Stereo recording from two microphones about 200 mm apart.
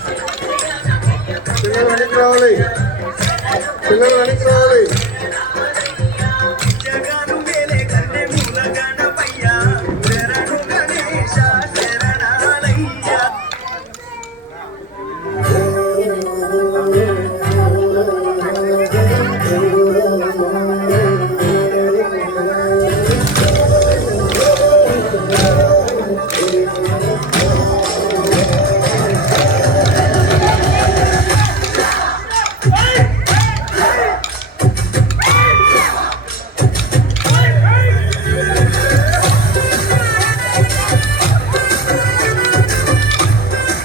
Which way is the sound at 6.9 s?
50° left (ahead or behind).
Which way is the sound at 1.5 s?
55° left (ahead or behind).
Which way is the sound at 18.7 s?
45° left (ahead or behind).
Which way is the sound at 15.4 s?
50° left (ahead or behind).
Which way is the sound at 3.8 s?
45° left (ahead or behind).